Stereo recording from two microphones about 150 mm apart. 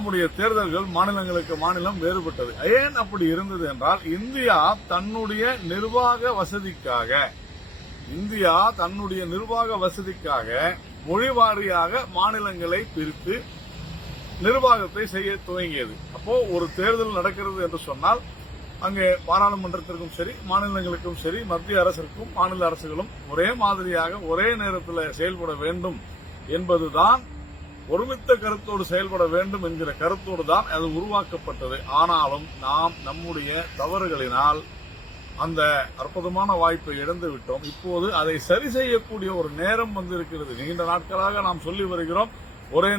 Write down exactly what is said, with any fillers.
நம்முடைய தேர்தல்கள் மாநிலங்களுக்கு மாநிலம் வேறுபட்டது. ஏன் அப்படி இருந்தது என்றால், இந்தியா தன்னுடைய நிர்வாக வசதிக்காக இந்தியா தன்னுடைய நிர்வாக வசதிக்காக மொழிவாரியாக மாநிலங்களை பிரித்து நிர்வாகத்தை செய்ய துவங்கியது. அப்போ ஒரு தேர்தல் நடக்கிறது என்று சொன்னால் அங்கே பாராளுமன்றத்திற்கும் சரி, மாநிலங்களுக்கும் சரி, மத்திய அரசிற்கும் மாநில அரசுகளும் ஒரே மாதிரியாக ஒரே நேரத்தில் செயல்பட வேண்டும் என்பதுதான், ஒருமித்த கருத்தோடு செயல்பட வேண்டும் என்கிற கருத்தோடு தான் அது உருவாக்கப்பட்டது. ஆனாலும் நாம் நம்முடைய தவறுகளினால் அந்த அற்புதமான வாய்ப்பை இழந்து விட்டோம். இப்போது அதை சரி செய்யக்கூடிய ஒரு நேரம் வந்திருக்கிறது. நீண்ட நாட்களாக நாம் சொல்லி வருகிறோம், ஒரே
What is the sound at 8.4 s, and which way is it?
Speech, 15° left (ahead or behind).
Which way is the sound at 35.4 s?
10° left (ahead or behind).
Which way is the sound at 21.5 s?
10° left (ahead or behind).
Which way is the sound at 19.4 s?
15° left (ahead or behind).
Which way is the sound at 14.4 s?
10° left (ahead or behind).